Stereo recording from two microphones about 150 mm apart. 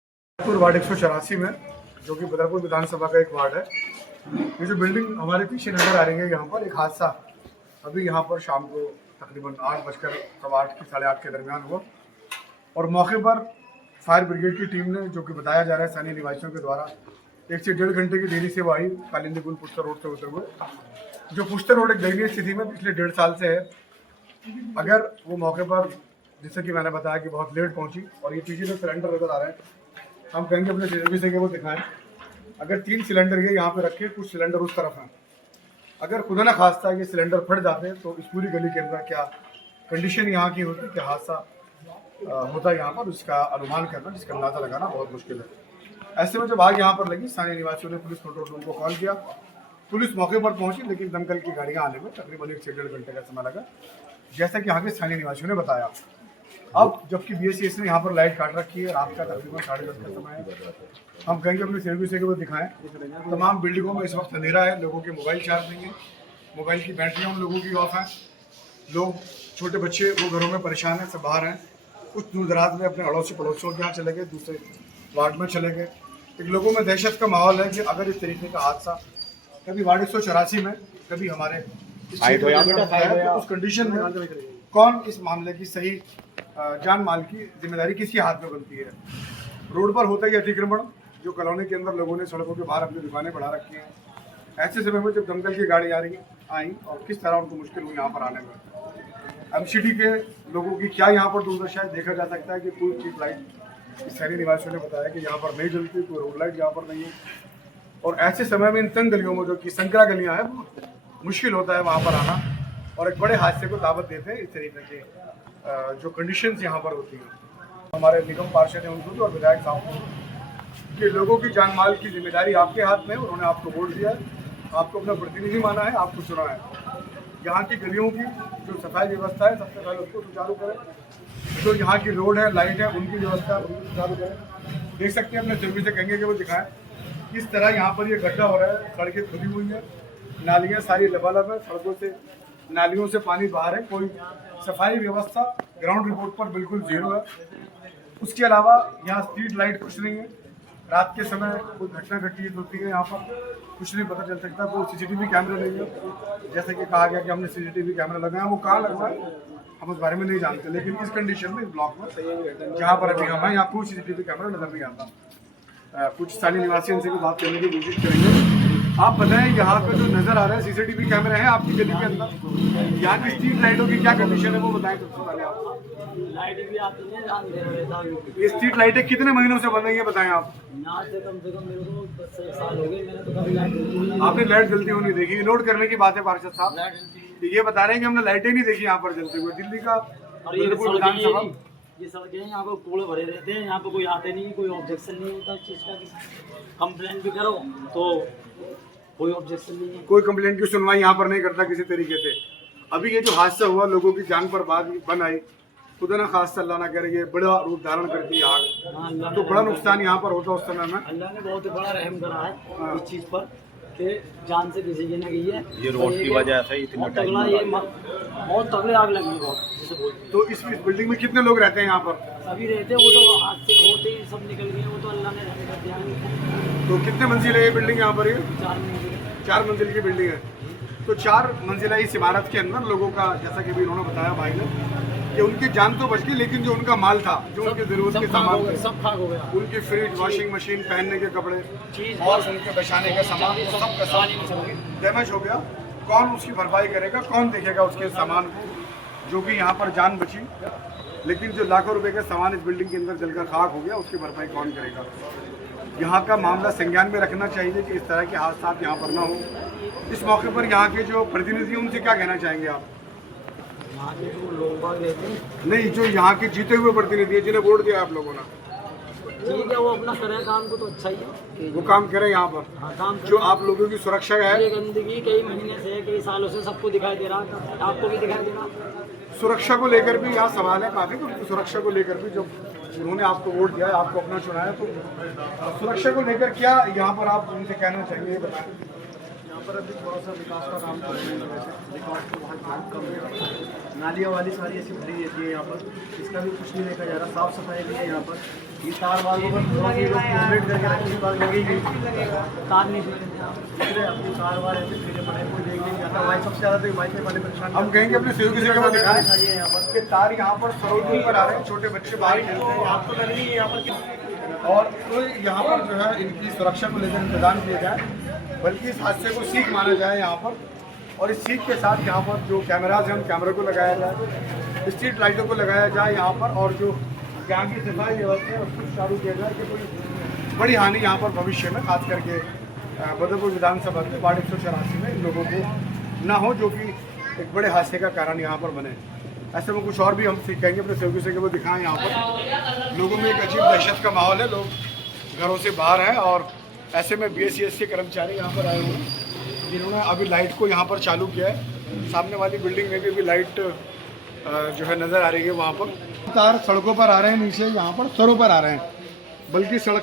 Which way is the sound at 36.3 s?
30° left (ahead or behind).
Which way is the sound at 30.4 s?
40° left (ahead or behind).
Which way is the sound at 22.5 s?
10° left (ahead or behind).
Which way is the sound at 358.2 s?
75° right (ahead or behind).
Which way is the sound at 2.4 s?
15° left (ahead or behind).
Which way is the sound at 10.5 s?
15° left (ahead or behind).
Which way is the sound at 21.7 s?
10° left (ahead or behind).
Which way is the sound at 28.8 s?
10° left (ahead or behind).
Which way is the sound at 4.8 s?
15° left (ahead or behind).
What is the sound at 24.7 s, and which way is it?
A man's voice, 15° left (ahead or behind).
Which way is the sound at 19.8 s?
5° left (ahead or behind).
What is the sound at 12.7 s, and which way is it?
A man's voice, 15° left (ahead or behind).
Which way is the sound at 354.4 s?
25° left (ahead or behind).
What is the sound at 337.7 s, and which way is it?
Speech, 15° left (ahead or behind).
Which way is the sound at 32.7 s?
40° left (ahead or behind).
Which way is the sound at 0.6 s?
10° left (ahead or behind).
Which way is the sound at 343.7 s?
45° left (ahead or behind).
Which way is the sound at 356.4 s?
55° right (ahead or behind).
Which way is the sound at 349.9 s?
55° left (ahead or behind).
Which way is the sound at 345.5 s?
20° left (ahead or behind).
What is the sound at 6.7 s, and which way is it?
A man's voice, 30° left (ahead or behind).